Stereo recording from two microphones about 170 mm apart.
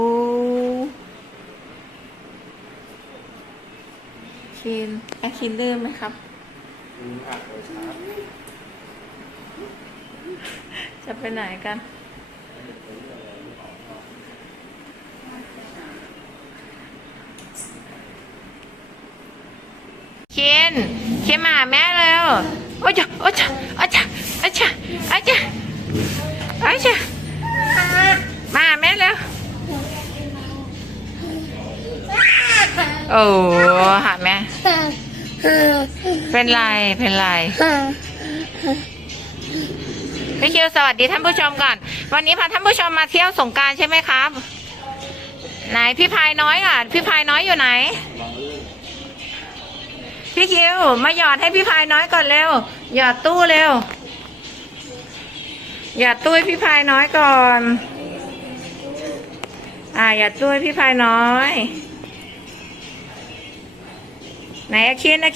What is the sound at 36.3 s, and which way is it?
A woman's voice, centre (ahead or behind).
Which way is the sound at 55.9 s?
5° left (ahead or behind).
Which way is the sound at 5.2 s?
30° left (ahead or behind).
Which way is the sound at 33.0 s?
5° right (ahead or behind).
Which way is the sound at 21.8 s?
5° left (ahead or behind).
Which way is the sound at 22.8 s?
5° left (ahead or behind).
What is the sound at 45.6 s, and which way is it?
A woman's voice, centre (ahead or behind).